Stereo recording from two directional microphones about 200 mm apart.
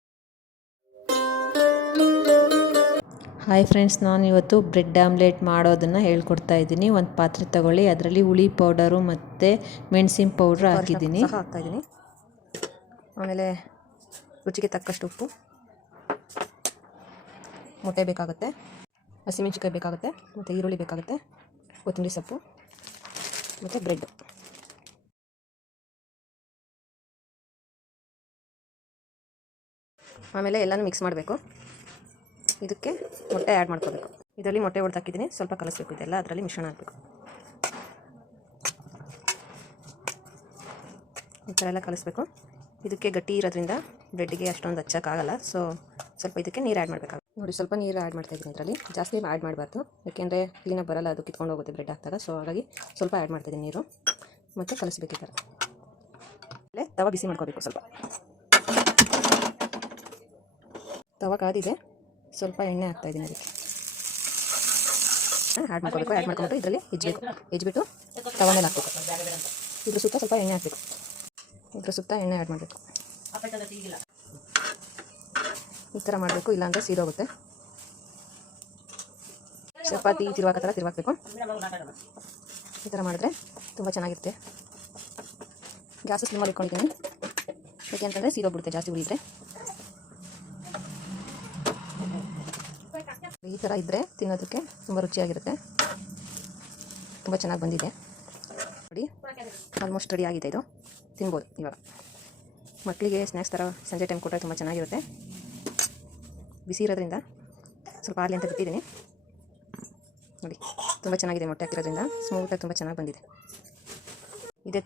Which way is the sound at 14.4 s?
15° left (ahead or behind).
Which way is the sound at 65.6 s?
10° left (ahead or behind).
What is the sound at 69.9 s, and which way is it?
Speech, 20° left (ahead or behind).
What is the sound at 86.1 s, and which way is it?
Speech, 20° left (ahead or behind).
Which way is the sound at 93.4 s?
15° left (ahead or behind).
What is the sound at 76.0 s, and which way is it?
Speech, 10° left (ahead or behind).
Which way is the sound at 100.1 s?
15° left (ahead or behind).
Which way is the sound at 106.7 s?
10° left (ahead or behind).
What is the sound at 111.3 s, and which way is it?
A woman's voice, 15° left (ahead or behind).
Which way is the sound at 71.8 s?
20° left (ahead or behind).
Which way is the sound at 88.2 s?
5° left (ahead or behind).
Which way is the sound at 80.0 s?
10° left (ahead or behind).